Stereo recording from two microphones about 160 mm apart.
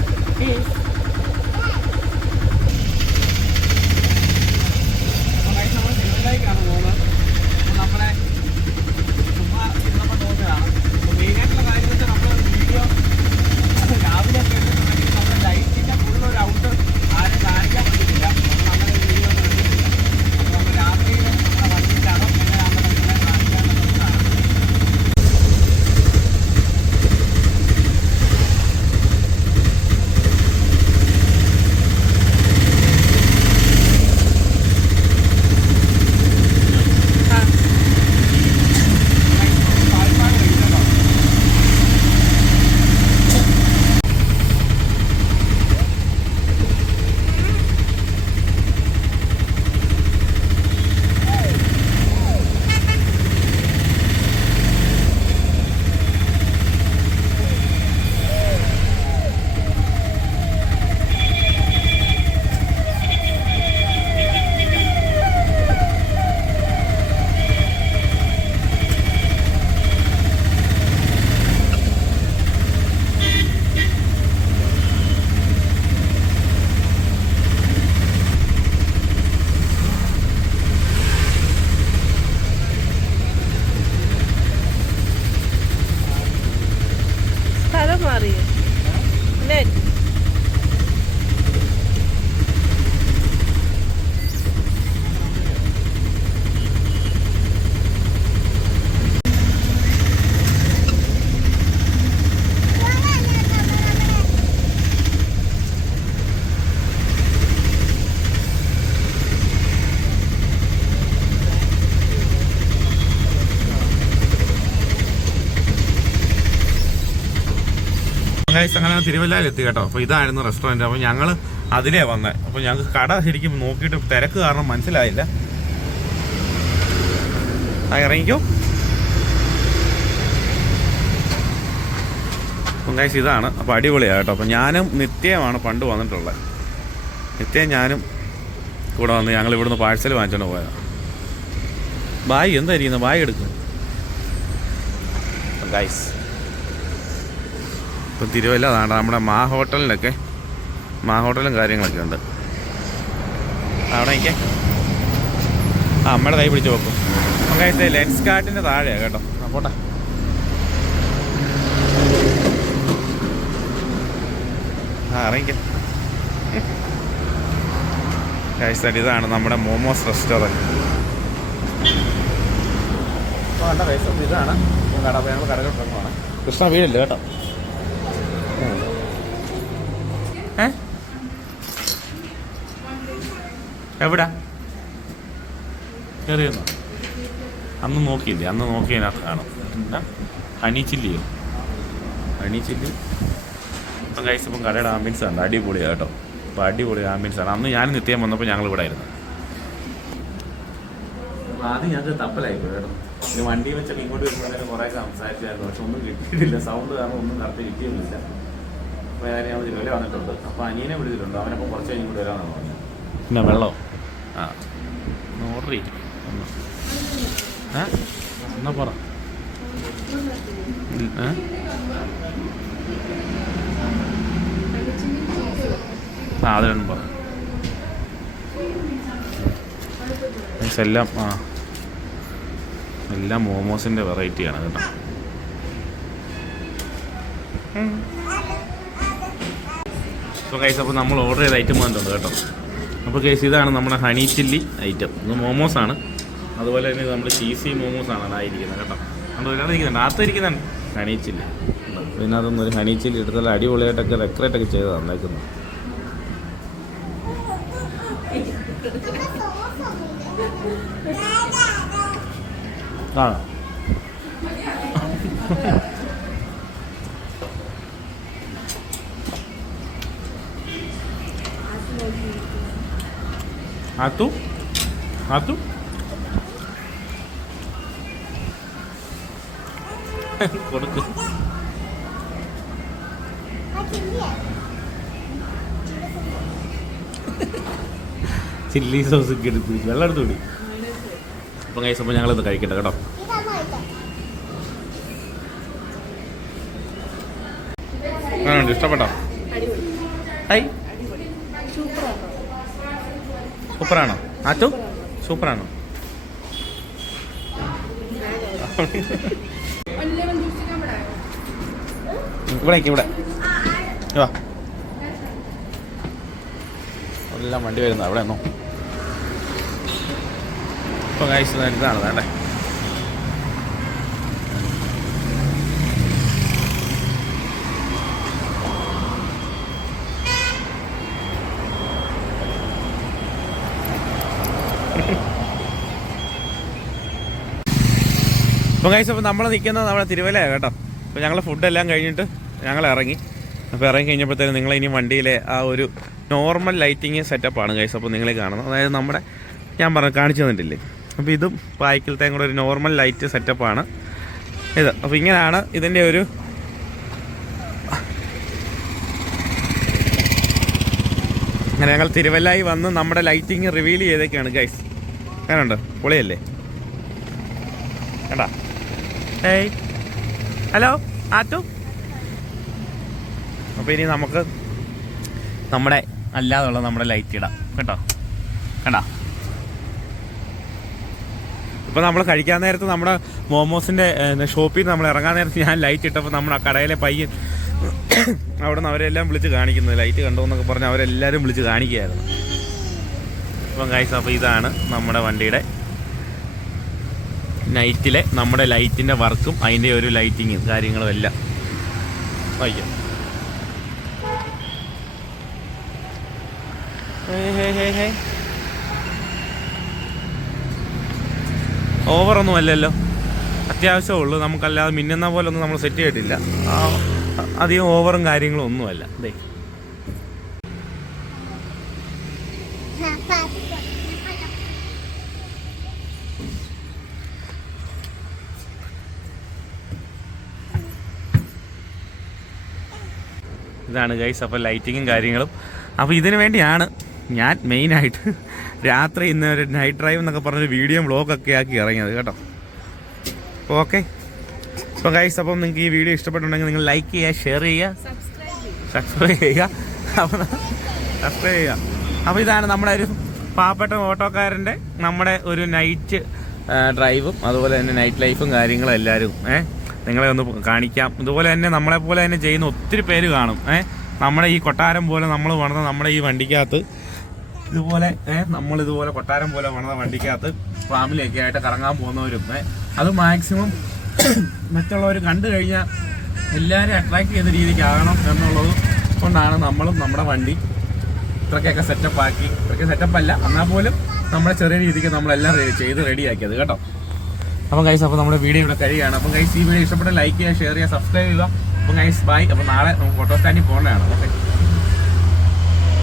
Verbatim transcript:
നമ്മൾ സിനിമയിലേക്കാണ് പോകുന്നത്. നമ്മളെ ചുമ്മാ ഇരുന്നപ്പോൾ നോക്കിയതാണ്. മെയിനായിട്ടുള്ള കാര്യം വെച്ചാൽ നമ്മൾ വീഡിയോ രാവിലെ ഒക്കെ എടുത്തിട്ടുണ്ടെങ്കിൽ നമ്മുടെ ലൈറ്റിൻ്റെ ഫുള്ളൊരു ഔട്ട് ആരും കാണിക്കാൻ പറ്റില്ല. നമ്മൾ അങ്ങനെ വീഡിയോ ഒന്നും കണ്ടിട്ടില്ല. അപ്പോൾ നമ്മൾ രാത്രിയിൽ നമ്മുടെ വണ്ടിയിലാണോ എങ്ങനെയാണെന്ന് നിങ്ങളെ കാണിക്കാനുള്ളതാണ്. അങ്ങനെ തിരുവല്ലയിലെത്തി കേട്ടോ. അപ്പോൾ ഇതായിരുന്നു റെസ്റ്റോറൻറ്റ്. അപ്പോൾ ഞങ്ങൾ അതിലേ വന്നത്. അപ്പോൾ ഞങ്ങൾക്ക് കട ശരിക്കും നോക്കിയിട്ട് തിരക്ക് കാരണം മനസ്സിലായില്ല. ആ ഇറങ്ങിക്കോ. അപ്പം ഗൈസ് ഇതാണ്. അപ്പോൾ അടിപൊളിയാണ് കേട്ടോ. അപ്പോൾ ഞാനും നിത്യമാണ് പണ്ട് വന്നിട്ടുള്ളത്. നിത്യം ഞാനും കൂടെ വന്ന് ഞങ്ങൾ ഇവിടുന്ന് പാഴ്സൽ വാങ്ങിച്ചോണ്ട് പോയതാണ്. ബായ് എന്തായിരിക്കുന്നു? ബായ് എടുക്കും ഗൈസ്. ഇപ്പം തിരുവല്ല അതാണ് നമ്മുടെ മാ ഹോട്ടലിലൊക്കെ മാ ഹോട്ടലും കാര്യങ്ങളൊക്കെ ഉണ്ട് അവിടെ. എനിക്ക് ആ അമ്മയുടെ കൈ പിടിച്ച് നോക്കും. നമുക്ക് ലെൻസ് കാർട്ടിൻ്റെ താഴെയാണ് കേട്ടോ. പോട്ടെ. ആ ഇറങ്ങിക്ക. കഴിച്ചാൽ ഇതാണ് നമ്മുടെ മോമോസ് റെസ്റ്റോറൻറ്റ്. അപ്പോൾ കണ്ട കഴിച്ച ഇതാണ് കട. അപ്പോൾ ഞങ്ങൾ കടകളിലാണ്. കൃഷ്ണ വീടില്ല കേട്ടോ. ഏ എവിടാ കയറിയെന്നോ? അന്ന് നോക്കിയില്ലേ? അന്ന് നോക്കിയതിനകത്ത് കാണും. എന്താ ഹണി ചില്ലിയോ? Honey chilli. ഇപ്പം കഴിച്ചപ്പം കടയുടെ ആംബിയൻസ് ആണ് അടിപൊളിയാണ് കേട്ടോ. അപ്പോൾ അടിപൊളി ആംബിയൻസ് ആണ്. അന്ന് ഞാൻ നിത്യം വന്നപ്പോൾ ഞങ്ങൾ ഇവിടെ ആയിരുന്നു. അപ്പോൾ ആദ്യം ഞങ്ങൾക്ക് തപ്പലായിപ്പോയി കേട്ടോ. പിന്നെ വണ്ടി വെച്ചൊക്കെ ഇങ്ങോട്ട് വരുമ്പോഴത്തേക്കും കുറേ സംസാരിച്ചായിരുന്നു. പക്ഷെ ഒന്നും കിട്ടിയിട്ടില്ല. സൗണ്ട് കാരണം ഒന്നും കറക്റ്റ് കിട്ടിയൊന്നുമില്ല. അപ്പോൾ ഞാൻ ഞങ്ങൾ തിരുവല്ല വന്നിട്ടുണ്ട്. അപ്പോൾ അനിയനെ വിളിച്ചിട്ടുണ്ട്. അവനപ്പോൾ കുറച്ച് കഴിഞ്ഞ് ഇങ്ങോട്ട് വരാമെന്നാണ് പറഞ്ഞത്. പിന്നെ വെള്ളം ആ ഓർഡർ ചെയ്യും. ഏ എന്നാ പറ. ഏ ആ അതിനൊന്നും പറ. എല്ലാം ആ എല്ലാം മോമോസിൻ്റെ വെറൈറ്റിയാണ് കേട്ടോ. അപ്പോൾ കേസ് അപ്പോൾ നമ്മൾ ഓർഡർ ചെയ്ത ഐറ്റം വന്നിട്ടുണ്ട് കേട്ടോ. അപ്പോൾ കേസ് ഇതാണ് നമ്മുടെ ഹണി ചില്ലി ഐറ്റം. ഇത് മോമോസാണ്. അതുപോലെ തന്നെ ഇത് നമ്മുടെ ചീസി മോമോസാണ് അതായിരിക്കുന്നത് കേട്ടോ. അതുകൊണ്ട് ഒരാൾ ഇരിക്കുന്നുണ്ട്. ആത്ത ഇരിക്കുന്നുണ്ട് ഹണി ചില്ലി. പിന്നെ അതൊന്നും ഒരു ഹണി ചില്ലി എടുത്താൽ അടിപൊളിയായിട്ടൊക്കെ ഡെക്കറേറ്റൊക്കെ ചെയ്ത് തന്നേക്കുന്നു. ആ ആത്തു ആത്തു കൊടുക്ക്. ചില്ലി സോസ് ഒക്കെ എടുത്ത് വെള്ളം എടുത്തു വിടി. അപ്പം കഴിച്ച അപ്പോൾ ഞങ്ങളിത് കഴിക്കട്ടെ കേട്ടോ. ആണോ ഇഷ്ടപ്പെട്ടോ? ഹൈ സൂപ്പറാണോ ആറ്റു? സൂപ്പറാണോ? ഇവിടെ ഇവിടെ വാ, എല്ലാം വണ്ടി വരുന്നത് അവിടെ ഒന്നോ. ഇപ്പം കഴിച്ചത് ഇതാണ് വേണ്ടേ. അപ്പോൾ കഴിച്ച അപ്പോൾ നമ്മൾ നിൽക്കുന്നത് നമ്മുടെ തിരുവല്ലയാണ് കേട്ടോ. അപ്പോൾ ഞങ്ങൾ ഫുഡെല്ലാം കഴിഞ്ഞിട്ട് ഞങ്ങൾ ഇറങ്ങി. അപ്പോൾ ഇറങ്ങി കഴിഞ്ഞപ്പോഴത്തേനും നിങ്ങൾ ഇനി വണ്ടിയിലെ ആ ഒരു നോർമൽ ലൈറ്റിങ് സെറ്റപ്പാണ് കഴിച്ച. അപ്പോൾ നിങ്ങൾ കാണുന്നത് അതായത് നമ്മുടെ ഞാൻ പറഞ്ഞ കാണിച്ചു തന്നിട്ടില്ലേ, അപ്പോൾ ഇതും ബൈക്കിലത്തെയും കൂടെ ഒരു നോർമൽ ലൈറ്റ് സെറ്റപ്പാണ് ഇത്. അപ്പോൾ ഇങ്ങനെയാണ് ഇതിൻ്റെ ഒരു അങ്ങനെ ഞങ്ങൾ തിരുവല്ലായി വന്ന് നമ്മുടെ ലൈറ്റിങ് റിവീൽ ചെയ്തൊക്കെയാണ് ഗൈസ്. അങ്ങനെയുണ്ട്, പൊളിയല്ലേ കേട്ടാ. ഏയ് ഹലോ ആറ്റു. അപ്പോൾ ഇനി നമുക്ക് നമ്മുടെ അല്ലാതുള്ള നമ്മുടെ ലൈറ്റ് ഇടാം കേട്ടോ. കണ്ടാ ഇപ്പോൾ നമ്മൾ കഴിക്കാൻ നേരത്ത് നമ്മുടെ മോമോസിൻ്റെ ഷോപ്പിൽ നിന്ന് നമ്മൾ ഇറങ്ങാൻ നേരത്ത് ഞാൻ ലൈറ്റ് ഇട്ടപ്പോൾ നമ്മുടെ കടയിലെ പയ്യൻ അവിടെ നിന്ന് അവരെല്ലാം വിളിച്ച് കാണിക്കുന്നത് ലൈറ്റ് കണ്ടോ എന്നൊക്കെ പറഞ്ഞ് അവരെല്ലാവരും വിളിച്ച് കാണിക്കുകയായിരുന്നു. അപ്പം ഗൈസ് അപ്പോൾ ഇതാണ് നമ്മുടെ വണ്ടിയുടെ നൈറ്റിലെ നമ്മുടെ ലൈറ്റിൻ്റെ വർക്കും അതിൻ്റെ ഒരു ലൈറ്റിങ്ങും കാര്യങ്ങളും എല്ലാം. അയ്യോ ഓവറൊന്നും അല്ലല്ലോ, അത്യാവശ്യമേ ഉള്ളൂ. നമുക്കല്ലാതെ മിന്നുന്ന പോലെ ഒന്നും നമ്മൾ സെറ്റ് ചെയ്തിട്ടില്ല. അധികം ഓവറും കാര്യങ്ങളും ഒന്നുമല്ല. അതെ ഇതാണ് ഗൈസ് അപ്പോൾ ലൈറ്റിങ്ങും കാര്യങ്ങളും. അപ്പോൾ ഇതിനു വേണ്ടിയാണ് ഞാൻ മെയിനായിട്ട് രാത്രി ഇന്ന് ഒരു നൈറ്റ് ഡ്രൈവ് എന്നൊക്കെ പറഞ്ഞൊരു വീഡിയോ വ്ളോഗൊക്കെ ആക്കി ഇറങ്ങിയത് കേട്ടോ. ഓക്കെ അപ്പോൾ ഗൈസ് അപ്പം നിങ്ങൾക്ക് ഈ വീഡിയോ ഇഷ്ടപ്പെട്ടുണ്ടെങ്കിൽ നിങ്ങൾ ലൈക്ക് ചെയ്യുക, ഷെയർ ചെയ്യുക, സബ്സ്ക്രൈബ് ചെയ്യുക. അപ്പോൾ സബ്സ്ക്രൈബ് ചെയ്യുക. അപ്പോൾ ഇതാണ് നമ്മുടെ ഒരു പാവപ്പെട്ട ഓട്ടോക്കാരൻ്റെ നമ്മുടെ ഒരു നൈറ്റ് ഡ്രൈവും അതുപോലെ തന്നെ നൈറ്റ് ലൈഫും കാര്യങ്ങളും എല്ലാവരും ഏഹ് നിങ്ങളെ ഒന്ന് കാണിക്കാം. ഇതുപോലെ തന്നെ നമ്മളെപ്പോലെ തന്നെ ചെയ്യുന്ന ഒത്തിരി പേര് കാണും. ഏഹ് നമ്മുടെ ഈ കൊട്ടാരം പോലെ നമ്മൾ വണന്ന നമ്മുടെ ഈ വണ്ടിക്കകത്ത് ഇതുപോലെ ഏഹ് നമ്മളിതുപോലെ കൊട്ടാരം പോലെ വണന്ന വണ്ടിക്കകത്ത് ഫാമിലിയൊക്കെ ആയിട്ട് കറങ്ങാൻ പോകുന്നവരും ഏഹ് അത് മാക്സിമം മറ്റുള്ളവർ കണ്ടു കഴിഞ്ഞാൽ എല്ലാവരും അട്രാക്ട് ചെയ്യുന്ന രീതിക്കാകണം എന്നുള്ളത് കൊണ്ടാണ് നമ്മളും നമ്മുടെ വണ്ടി ഇത്രയ്ക്കൊക്കെ സെറ്റപ്പാക്കി. ഇത്രയ്ക്ക് സെറ്റപ്പല്ല എന്നാൽ പോലും നമ്മുടെ ചെറിയ രീതിക്ക് നമ്മളെല്ലാം ചെയ്ത് റെഡിയാക്കിയത് കേട്ടോ. അപ്പം ഗൈസ് അപ്പോൾ നമ്മുടെ വീഡിയോ ഇവിടെ കഴിയുകയാണ്. അപ്പം ഗൈസ് ഈ വീഡിയോ ഇഷ്ടപ്പെട്ട ലൈക്ക് ചെയ്യുക, ഷെയർ ചെയ്യുക, സബ്സ്ക്രൈബ് ചെയ്യുക. അപ്പം ഗൈസ് ബൈ. അപ്പോൾ നാളെ നമുക്ക് ഫോട്ടോ സ്റ്റാൻഡിൽ പോകേണ്ടതാണ്. ഓക്കെ.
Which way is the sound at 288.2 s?
Centre (ahead or behind).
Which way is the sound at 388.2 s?
15° left (ahead or behind).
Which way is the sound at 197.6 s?
15° left (ahead or behind).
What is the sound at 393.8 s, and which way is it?
Speech, 5° left (ahead or behind).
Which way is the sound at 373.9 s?
15° left (ahead or behind).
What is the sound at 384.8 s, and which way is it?
A man's voice, 15° left (ahead or behind).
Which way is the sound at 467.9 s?
20° left (ahead or behind).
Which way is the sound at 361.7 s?
20° left (ahead or behind).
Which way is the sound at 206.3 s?
20° left (ahead or behind).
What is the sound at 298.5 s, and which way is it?
Speech, 5° left (ahead or behind).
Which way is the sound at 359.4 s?
90° left.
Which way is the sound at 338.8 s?
25° left (ahead or behind).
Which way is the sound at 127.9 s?
10° left (ahead or behind).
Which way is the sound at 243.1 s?
25° left (ahead or behind).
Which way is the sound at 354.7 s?
10° left (ahead or behind).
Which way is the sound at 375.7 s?
20° left (ahead or behind).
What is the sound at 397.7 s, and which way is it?
Speech, 30° left (ahead or behind).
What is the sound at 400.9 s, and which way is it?
A man's voice, centre (ahead or behind).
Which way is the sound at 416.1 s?
20° left (ahead or behind).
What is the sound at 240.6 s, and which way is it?
Speech, 10° left (ahead or behind).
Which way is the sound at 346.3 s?
10° left (ahead or behind).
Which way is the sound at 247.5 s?
5° left (ahead or behind).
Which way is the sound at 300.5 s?
10° left (ahead or behind).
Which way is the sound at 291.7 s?
5° left (ahead or behind).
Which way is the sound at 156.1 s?
5° left (ahead or behind).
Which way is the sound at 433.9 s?
Centre (ahead or behind).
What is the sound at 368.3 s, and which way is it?
Speech, 15° left (ahead or behind).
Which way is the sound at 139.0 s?
10° left (ahead or behind).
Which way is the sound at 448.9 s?
10° left (ahead or behind).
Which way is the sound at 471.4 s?
15° left (ahead or behind).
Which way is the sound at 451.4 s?
15° left (ahead or behind).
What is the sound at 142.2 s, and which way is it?
Speech, centre (ahead or behind).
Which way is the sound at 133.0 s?
10° left (ahead or behind).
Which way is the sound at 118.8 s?
Centre (ahead or behind).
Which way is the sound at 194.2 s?
10° right (ahead or behind).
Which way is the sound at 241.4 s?
5° left (ahead or behind).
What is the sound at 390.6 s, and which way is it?
Speech, 20° left (ahead or behind).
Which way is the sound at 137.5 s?
15° left (ahead or behind).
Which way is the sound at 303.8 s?
10° left (ahead or behind).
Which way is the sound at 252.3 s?
30° left (ahead or behind).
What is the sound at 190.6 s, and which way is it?
Speech, 35° left (ahead or behind).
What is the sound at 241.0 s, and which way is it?
Speech, 25° left (ahead or behind).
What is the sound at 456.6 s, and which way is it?
Speech, 25° left (ahead or behind).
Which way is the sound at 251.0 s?
Centre (ahead or behind).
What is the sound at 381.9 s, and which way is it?
Speech, 10° left (ahead or behind).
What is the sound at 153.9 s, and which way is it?
Speech, centre (ahead or behind).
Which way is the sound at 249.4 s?
15° left (ahead or behind).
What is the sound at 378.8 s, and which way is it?
Speech, 5° left (ahead or behind).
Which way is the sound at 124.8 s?
30° left (ahead or behind).